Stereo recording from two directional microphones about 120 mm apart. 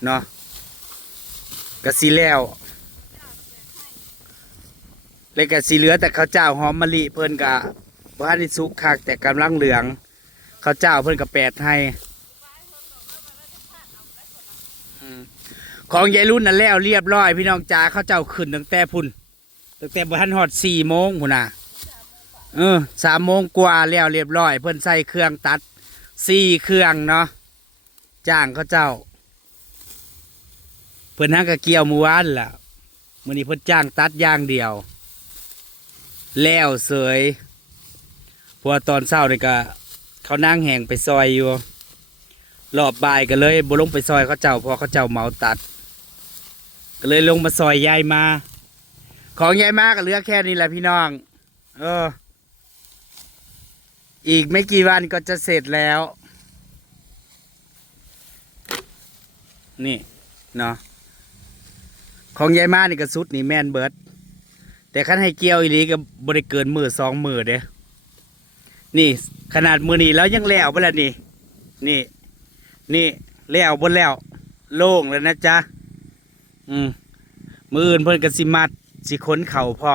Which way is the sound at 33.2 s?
70° right (ahead or behind).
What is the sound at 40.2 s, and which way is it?
Speech, 50° right (ahead or behind).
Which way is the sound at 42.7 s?
55° right (ahead or behind).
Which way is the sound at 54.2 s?
35° right (ahead or behind).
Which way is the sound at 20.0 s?
75° right (ahead or behind).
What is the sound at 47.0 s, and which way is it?
Speech, 40° right (ahead or behind).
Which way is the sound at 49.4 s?
40° right (ahead or behind).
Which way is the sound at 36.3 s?
40° right (ahead or behind).